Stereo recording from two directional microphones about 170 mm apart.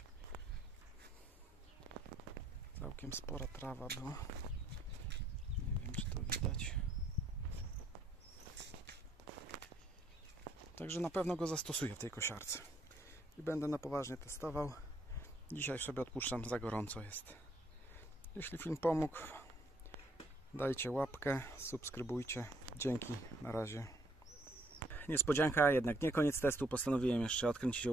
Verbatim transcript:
Całkiem spora trawa była. Nie wiem, czy to widać. Także na pewno go zastosuję w tej kosiarce. I będę na poważnie testował. Dzisiaj sobie odpuszczam, za gorąco jest. Jeśli film pomógł, dajcie łapkę, subskrybujcie. Dzięki, na razie. Niespodzianka, jednak nie koniec testu. Postanowiłem jeszcze odkręcić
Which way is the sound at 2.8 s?
10° left (ahead or behind).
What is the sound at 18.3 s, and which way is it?
Speech, 10° left (ahead or behind).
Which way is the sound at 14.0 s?
15° left (ahead or behind).